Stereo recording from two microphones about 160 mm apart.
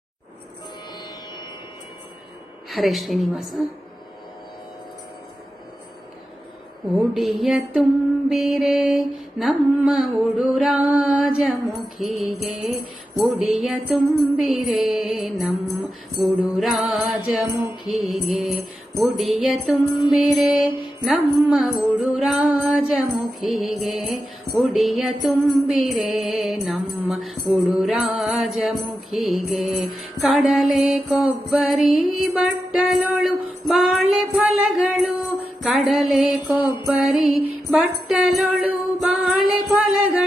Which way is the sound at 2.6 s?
Centre (ahead or behind).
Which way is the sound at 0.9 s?
25° left (ahead or behind).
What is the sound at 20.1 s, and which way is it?
Mantra, centre (ahead or behind).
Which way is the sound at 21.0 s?
Centre (ahead or behind).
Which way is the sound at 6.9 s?
Centre (ahead or behind).